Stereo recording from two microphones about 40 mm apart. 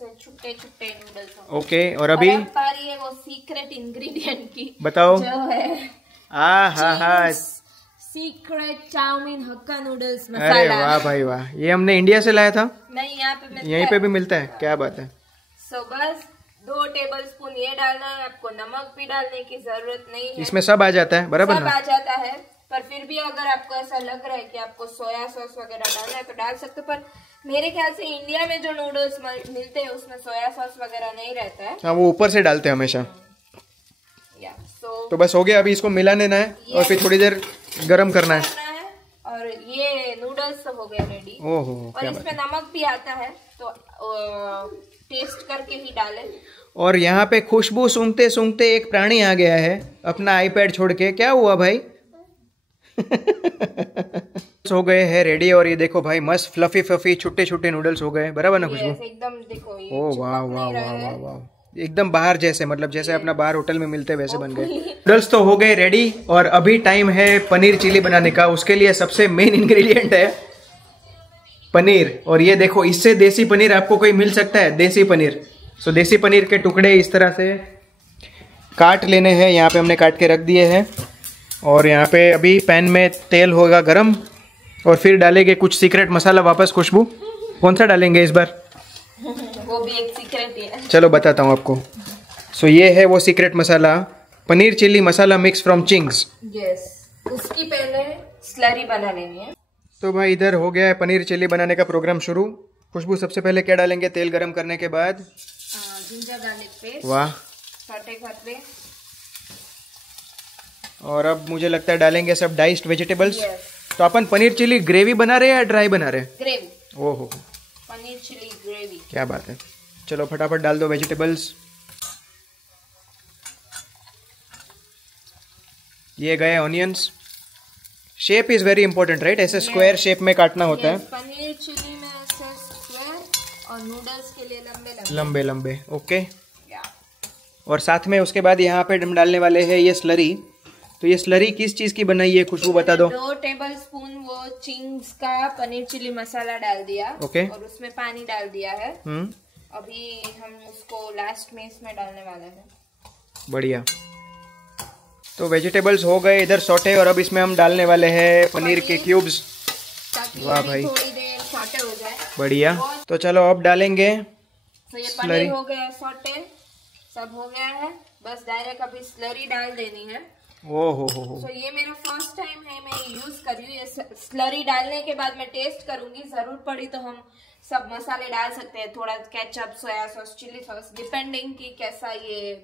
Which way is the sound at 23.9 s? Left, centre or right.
Centre.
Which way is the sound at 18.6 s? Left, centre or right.
Right.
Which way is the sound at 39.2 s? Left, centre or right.
Centre.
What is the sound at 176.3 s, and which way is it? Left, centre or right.
Speech, centre.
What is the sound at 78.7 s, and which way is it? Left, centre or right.
Speech, centre.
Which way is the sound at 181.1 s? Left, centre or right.
Centre.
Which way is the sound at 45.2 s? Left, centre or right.
Centre.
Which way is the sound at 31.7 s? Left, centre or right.
Centre.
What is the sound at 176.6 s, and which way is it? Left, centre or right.
Speech, centre.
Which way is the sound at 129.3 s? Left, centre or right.
Centre.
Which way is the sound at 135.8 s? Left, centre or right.
Centre.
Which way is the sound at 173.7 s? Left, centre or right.
Right.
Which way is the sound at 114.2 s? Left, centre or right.
Centre.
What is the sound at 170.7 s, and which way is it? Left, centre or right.
Speech, centre.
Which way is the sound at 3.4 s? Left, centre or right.
Centre.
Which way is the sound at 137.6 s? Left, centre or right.
Centre.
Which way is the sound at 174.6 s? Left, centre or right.
Centre.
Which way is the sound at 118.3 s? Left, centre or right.
Centre.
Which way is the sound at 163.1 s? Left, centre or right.
Centre.